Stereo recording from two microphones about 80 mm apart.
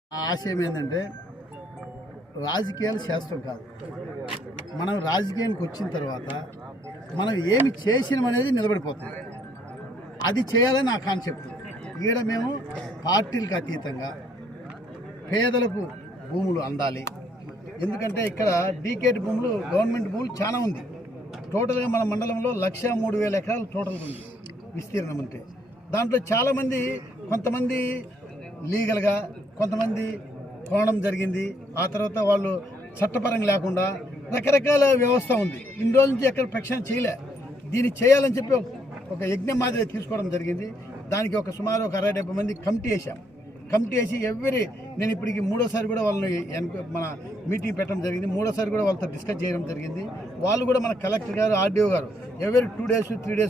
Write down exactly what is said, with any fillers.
ఆశయం ఏంటంటే రాజకీయాలు శాస్త్రం కాదు. మనం రాజకీయానికి వచ్చిన తర్వాత మనం ఏమి చేసినాం అనేది నిలబడిపోతుంది. అది చేయాలని నా కాన్సెప్ట్. ఈడ మేము పార్టీలకు అతీతంగా పేదలకు భూములు అందాలి. ఎందుకంటే ఇక్కడ డీకేట్ భూములు గవర్నమెంట్ భూములు చాలా ఉంది. టోటల్గా మన మండలంలో లక్ష మూడు వేల ఎకరాలు టోటల్ ఉంది విస్తీర్ణం. అంటే దాంట్లో చాలామంది కొంతమంది లీగల్గా, కొంతమంది కొనడం జరిగింది, ఆ తర్వాత వాళ్ళు చట్టపరంగా లేకుండా రకరకాల వ్యవస్థ ఉంది. ఇన్ని రోజుల నుంచి ఎక్కడ ప్రక్షాళన చేయలే. దీన్ని చేయాలని చెప్పి ఒక యజ్ఞం మాదిరి తీసుకోవడం జరిగింది. దానికి ఒక సుమారు ఒక అరవై డెబ్బై మంది కమిటీ వేసాం. కమిటీ వేసి ఎవరి నేను ఇప్పటికి మూడోసారి కూడా వాళ్ళని మన మీటింగ్ పెట్టడం జరిగింది. మూడోసారి కూడా వాళ్ళతో డిస్కస్ చేయడం జరిగింది. వాళ్ళు కూడా మన కలెక్టర్ గారు, ఆర్డీఓ గారు ఎవరి టూ డేస్ త్రీ డేస్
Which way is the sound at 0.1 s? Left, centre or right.
Left.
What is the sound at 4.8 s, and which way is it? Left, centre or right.
A man's voice, left.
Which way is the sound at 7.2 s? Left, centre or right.
Left.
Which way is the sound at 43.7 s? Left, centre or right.
Left.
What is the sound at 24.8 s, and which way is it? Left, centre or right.
A man's voice, left.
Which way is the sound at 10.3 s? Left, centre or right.
Left.